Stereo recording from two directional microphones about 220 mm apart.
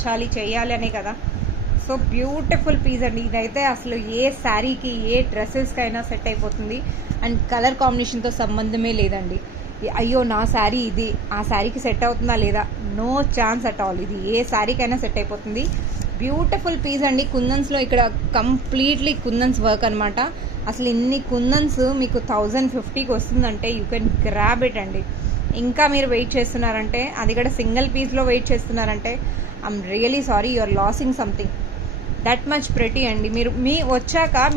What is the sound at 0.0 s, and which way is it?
A woman's voice, 5° right (ahead or behind).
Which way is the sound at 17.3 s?
20° right (ahead or behind).